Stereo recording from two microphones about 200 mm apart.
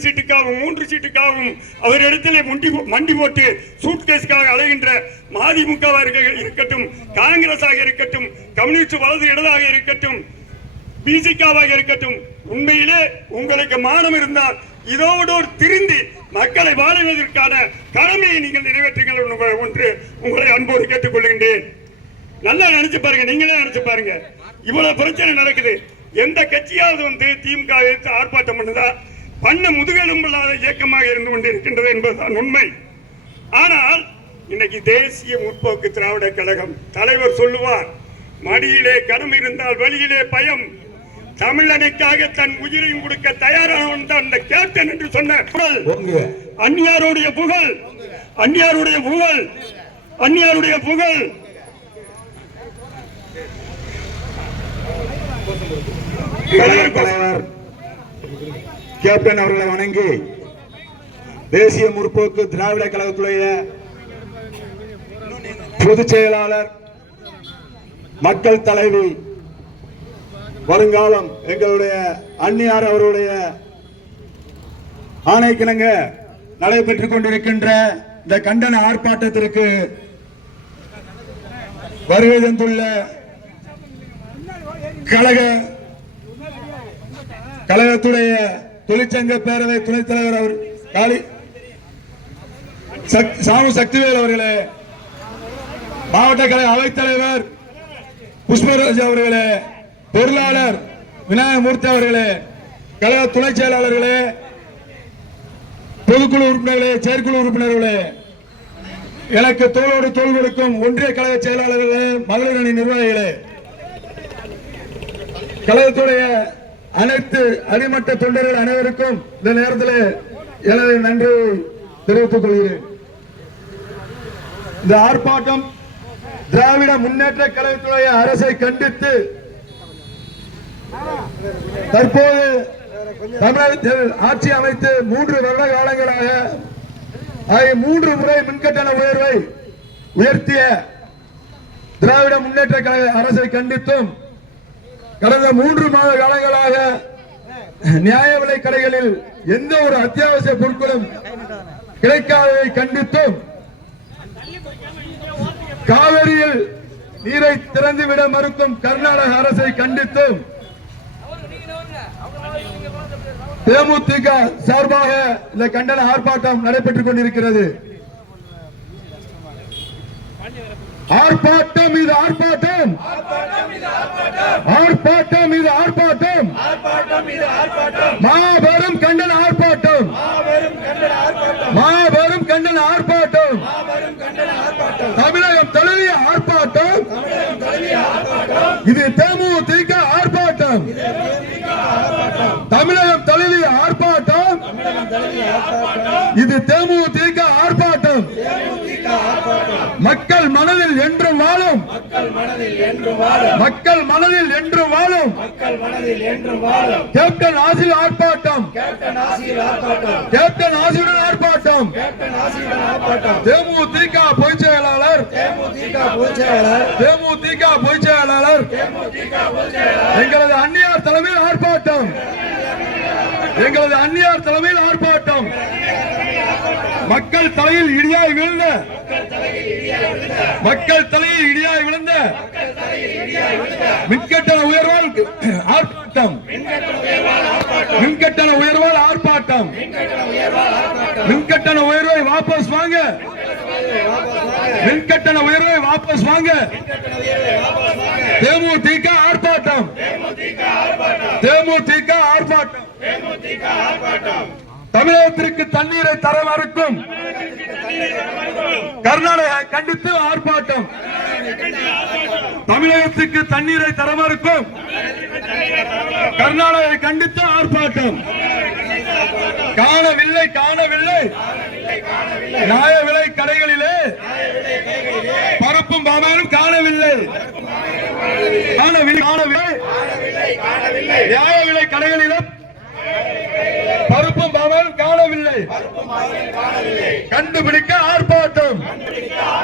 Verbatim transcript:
சீட்டுக்காகவும் மூன்று சீட்டுக்காகவும் அவரிடத்திலே முண்டி மண்டி போட்டு சூட்கேஸ்க்காக அலைகின்ற மதிமுகவாக இருக்கட்டும், காங்கிரஸாக இருக்கட்டும், கம்யூனிஸ்ட் வலது இடதாக இருக்கட்டும், பிஜேபியாக இருக்கட்டும், உண்மையிலே உங்களுக்கு மானம் இருந்தால் இதோடு திருந்தி மக்களை வாழுவதற்கான கடமையை நீங்கள் நிறைவேற்றுங்கள் ஒன்று உங்களை அன்போடு கேட்டுக் கொள்கின்றேன். நல்லா நினைச்சு பாருங்க, நீங்களே நினைச்சு பாருங்க. இவ்வளவு பிரச்சனை நடக்குது, எந்த கட்சியாவது வந்து திமுக ஆர்ப்பாட்டம் பண்ணுதா? பண்ண முதுகெலும்பில்லாத இயக்கமாக இருந்து கொண்டிருக்கின்றது என்பதுதான் உண்மை. ஆனால் இன்னைக்கு தேசிய முற்போக்கு திராவிட கழகம் தலைவர் சொல்லுவார், மடியிலே கனம் இருந்தால் வழியிலே பயம், தமிழனுக்காக தன் உயிரையும் கொடுக்க தயாரானவன் தான் இந்த கேப்டன் என்று சொன்ன அந்நியாருடைய புகழ், அந்நியாருடைய புகழ், அந்நியாருடைய புகழ். தலைவர் கேப்டன் அவர்களை வணங்கி தேசிய முற்போக்கு திராவிட கழகத்துடைய பொதுச் செயலாளர் மக்கள் தலைவி வருங்காலம் எங்களுடைய அந்நியார் அவருடைய ஆணைக்கிணங்க நடைபெற்றுக் கொண்டிருக்கின்ற இந்த கண்டன ஆர்ப்பாட்டத்திற்கு வருகை தந்துள்ள கழக கழகத்துடைய தொழிற்சங்க பேரவை துணைத் தலைவர் அவர் காளி சாமு சக்திவேல் அவர்களே, மாவட்ட கழக அவைத்தலைவர் புஷ்பராஜ் அவர்களே, பொருளாளர் விநாயகமூர்த்தி அவர்களே, கழக துணை செயலாளர்களே, பொதுக்குழு உறுப்பினர்களே, செயற்குழு உறுப்பினர்களே, எனக்கு தோளோடு தோள் கொடுக்கும் ஒன்றிய கழக செயலாளர்களே, மகளிர் அணி நிர்வாகிகளே, கழகத்துடைய அனைத்து அடிமட்ட தொண்டர்கள் அனைவருக்கும் இந்த நேரத்தில் எனது நன்றி தெரிவித்துக் கொள்கிறேன். இந்த ஆர்ப்பாட்டம் திராவிட முன்னேற்ற கழகத்துடைய அரசை கண்டித்து தற்போது தமிழகத்தில் ஆட்சி அமைத்து மூன்று வருட காலங்களாக மூன்று முறை மின்கட்டண உயர்வை உயர்த்திய திராவிட முன்னேற்ற கழக அரசை கண்டித்தும் கடந்த மூன்று மாத காலங்களாக நியாய விலை கடைகளில் எந்த ஒரு அத்தியாவசிய பொருட்களும் கிடைக்காததை கண்டித்தும் காவிரியில் நீரை திறந்துவிட மறுக்கும் கர்நாடக அரசை கண்டித்தும் தேமுதிக சார்பாக இந்த கண்டன ஆர்ப்பாட்டம் நடைபெற்றுக் கொண்டிருக்கிறது. ஆர்ப்பாட்டம் இது ஆர்ப்பாட்டம், ஆர்ப்பாட்டம் இது ஆர்ப்பாட்டம், மாபெரும் கண்டன ஆர்ப்பாட்டம், மாபெரும் கண்டன ஆர்ப்பாட்டம், தமிழகம் தழுவிய ஆர்ப்பாட்டம், இது தேமுதிக ஆர்ப்பாட்டம், தமிழகம் தழுவிய ஆர்ப்பாட்டம், இது தேமுதிக ஆர்ப்பாட்டம். மக்கள் மனதில் என்றும் வாழும், மக்கள் மனதில் என்றும் வாழும் கேப்டன் ஆசில் ஆர்ப்பாட்டம், கேப்டன் ஆசியுடன் ஆர்ப்பாட்டம். தேமுதிக பொதுச் செயலாளர், தேமுதிக பொதுச் செயலாளர் எங்களது அந்நியார் தலைமையில் ஆர்ப்பாட்டம், எங்களது அந்நியார் தலைமையில் ஆர்ப்பாட்டம். மக்கள் தலையில் இடியாய் விழுந்த, மக்கள் தலையில் இடியாய் விழுந்த மின்கட்டண உயர்வால் ஆர்ப்பாட்டம், மின்கட்டண உயர்வால் ஆர்ப்பாட்டம், மின்கட்டண உயர்வை வாபஸ் வாங்க, மின்கட்டண உயர்வை வாபஸ் வாங்க. தேமுதிக ஆர்ப்பாட்டம், தேமுதிக ஆர்ப்பாட்டம். தமிழகத்திற்கு தண்ணீரை தர மறுக்கும் கர்நாடகா கண்டித்து ஆர்ப்பாட்டம், தமிழகத்துக்கு தண்ணீரை தர மறுக்கும் கர்நாடகா கண்டித்து ஆர்ப்பாட்டம். காணவில்லை காணவில்லை நியாய விலை கடைகளிலே பருப்பும் பாமாயிலும் காணவில்லை, காணவில்லை காணவில்லை நியாய விலை கடைகளிலே பருப்பும் பாமாயிலும் காணவில்லை, கண்டுபிடிக்க ஆர்ப்பாட்டம்.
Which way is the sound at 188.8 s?
50° left (ahead or behind).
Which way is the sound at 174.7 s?
50° left (ahead or behind).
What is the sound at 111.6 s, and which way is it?
A man's voice, 60° right (ahead or behind).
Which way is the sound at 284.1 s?
60° left (ahead or behind).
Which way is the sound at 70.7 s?
35° left (ahead or behind).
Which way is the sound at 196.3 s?
50° left (ahead or behind).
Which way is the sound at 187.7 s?
50° left (ahead or behind).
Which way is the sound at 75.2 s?
35° left (ahead or behind).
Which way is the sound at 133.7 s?
50° left (ahead or behind).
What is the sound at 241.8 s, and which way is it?
A man's voice, 50° left (ahead or behind).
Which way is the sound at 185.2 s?
55° left (ahead or behind).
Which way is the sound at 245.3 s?
45° left (ahead or behind).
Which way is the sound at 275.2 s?
60° right (ahead or behind).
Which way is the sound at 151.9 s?
55° left (ahead or behind).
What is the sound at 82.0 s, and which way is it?
A man's voice, 40° left (ahead or behind).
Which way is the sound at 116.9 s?
45° left (ahead or behind).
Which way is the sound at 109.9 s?
40° left (ahead or behind).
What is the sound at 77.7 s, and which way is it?
A man's voice, 40° left (ahead or behind).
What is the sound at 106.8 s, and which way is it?
A man's voice, 60° right (ahead or behind).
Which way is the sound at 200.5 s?
55° left (ahead or behind).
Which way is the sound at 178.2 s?
50° left (ahead or behind).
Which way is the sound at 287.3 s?
45° left (ahead or behind).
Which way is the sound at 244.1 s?
45° left (ahead or behind).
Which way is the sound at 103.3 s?
55° right (ahead or behind).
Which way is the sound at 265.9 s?
Centre (ahead or behind).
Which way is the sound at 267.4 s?
30° right (ahead or behind).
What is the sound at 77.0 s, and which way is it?
A man's voice, 55° right (ahead or behind).